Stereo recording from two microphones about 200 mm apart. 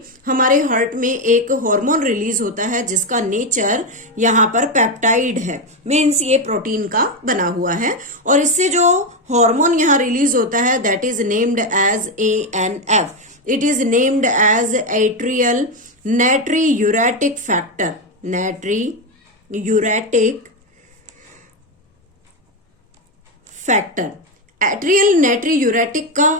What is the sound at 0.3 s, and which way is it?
Speech, 45° right (ahead or behind).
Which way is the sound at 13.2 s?
40° right (ahead or behind).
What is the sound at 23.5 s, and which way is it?
A woman's voice, 40° right (ahead or behind).